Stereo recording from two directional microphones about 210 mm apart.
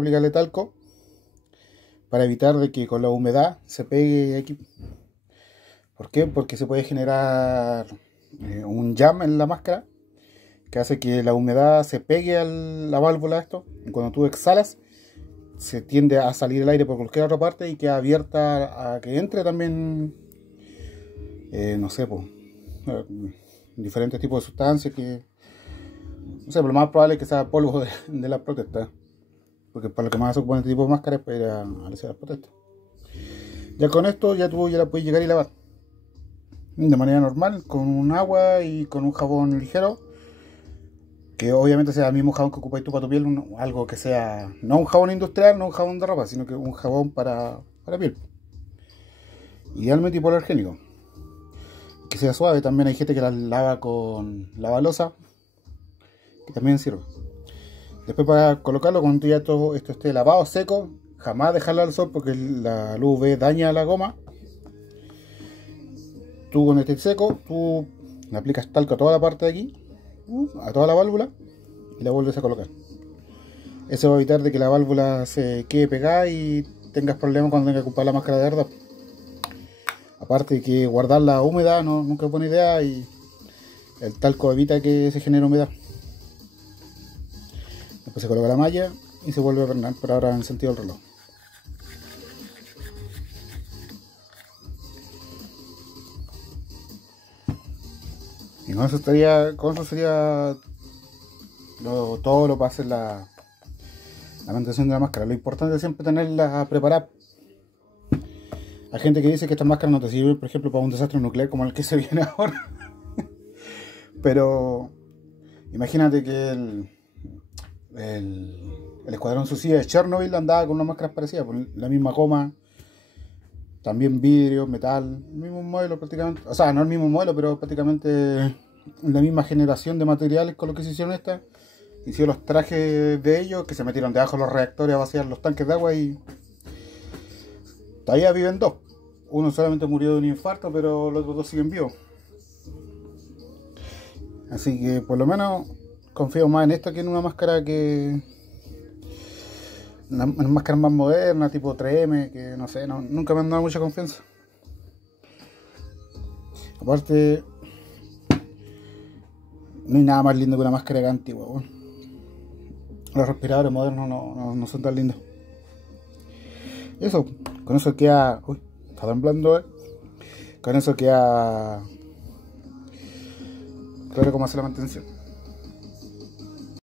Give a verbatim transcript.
aplicarle talco para evitar de que con la humedad se pegue aquí. ¿Por qué? Porque se puede generar eh, un jam en la máscara que hace que la humedad se pegue a la válvula esto, y cuando tú exhalas se tiende a salir el aire por cualquier otra parte y queda abierta a que entre también eh, no sé, pues, eh, diferentes tipos de sustancias que no sé, pero lo más probable es que sea polvo de, de las protestas, porque para lo que más se ocupan este tipo de máscaras es para ir a, a las protestas. Ya con esto ya tú ya la puedes llegar y lavar de manera normal con un agua y con un jabón ligero, que obviamente sea el mismo jabón que ocupáis tú para tu piel, un, algo que sea no un jabón industrial, no un jabón de ropa, sino que un jabón para, para piel, idealmente hipoalergénico, que sea suave. También hay gente que la lava con lavalosa, que también sirve. Después, para colocarlo, cuando ya todo esto esté lavado, seco, jamás dejarlo al sol porque la luz U V daña la goma. Tú cuando esté seco, tú le aplicas talco a toda la parte de aquí, a toda la válvula, y la vuelves a colocar. Eso va a evitar de que la válvula se quede pegada y tengas problemas cuando tengas que ocupar la máscara de verdad. Aparte de que guardarla húmeda no, nunca es buena idea, y el talco evita que se genere humedad. Después se coloca la malla y se vuelve a ordenar, pero ahora en el sentido del reloj. Y con eso estaría, con eso sería lo, todo lo que hace la, la mantención de la máscara. Lo importante es siempre tenerla preparada. Hay gente que dice que estas máscaras no te sirven, por ejemplo, para un desastre nuclear como el que se viene ahora. Pero imagínate que el, el, el escuadrón suicida de Chernobyl andaba con unas máscaras parecidas, con la misma goma, también vidrio, metal, el mismo modelo prácticamente, o sea, no el mismo modelo, pero prácticamente la misma generación de materiales con lo que se hicieron estas. Hicieron los trajes de ellos, que se metieron debajo de los reactores a vaciar los tanques de agua, y todavía viven dos. Uno solamente murió de un infarto, pero los otros dos siguen vivos. Así que por lo menos confío más en esta que en una máscara que... una, una máscara más moderna, tipo tres eme, que no sé, no, nunca me han dado mucha confianza. Aparte, no hay nada más lindo que una máscara que antigua, bueno. Los respiradores modernos no, no, no son tan lindos. Eso, con eso queda... Uy, está temblando, eh. Con eso queda claro cómo hacer la mantención.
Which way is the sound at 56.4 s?
15° left (ahead or behind).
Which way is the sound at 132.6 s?
10° left (ahead or behind).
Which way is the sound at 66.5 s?
20° left (ahead or behind).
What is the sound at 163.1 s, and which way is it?
Speech, 20° left (ahead or behind).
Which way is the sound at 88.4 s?
15° left (ahead or behind).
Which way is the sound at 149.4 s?
15° left (ahead or behind).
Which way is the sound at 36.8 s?
15° left (ahead or behind).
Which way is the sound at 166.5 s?
10° left (ahead or behind).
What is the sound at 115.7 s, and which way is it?
Speech, 20° left (ahead or behind).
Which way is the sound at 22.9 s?
15° left (ahead or behind).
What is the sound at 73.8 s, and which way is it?
Speech, 20° left (ahead or behind).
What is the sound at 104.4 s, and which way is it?
Speech, 10° left (ahead or behind).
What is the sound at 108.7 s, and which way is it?
Speech, 20° left (ahead or behind).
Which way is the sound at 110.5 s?
25° left (ahead or behind).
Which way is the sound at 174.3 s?
10° left (ahead or behind).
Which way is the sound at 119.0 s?
15° left (ahead or behind).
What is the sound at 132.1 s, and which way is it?
Speech, 10° left (ahead or behind).